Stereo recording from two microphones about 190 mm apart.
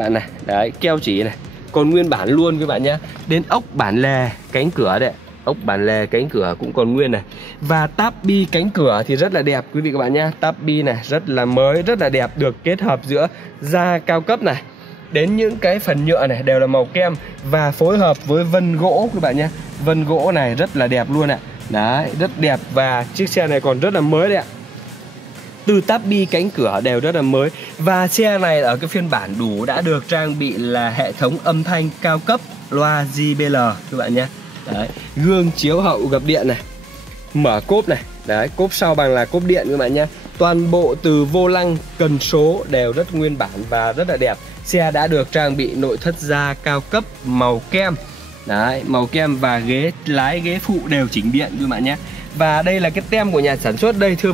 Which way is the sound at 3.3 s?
5° left (ahead or behind).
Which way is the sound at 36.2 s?
25° left (ahead or behind).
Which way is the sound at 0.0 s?
5° left (ahead or behind).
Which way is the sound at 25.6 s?
15° left (ahead or behind).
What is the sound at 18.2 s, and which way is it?
Speech, 15° left (ahead or behind).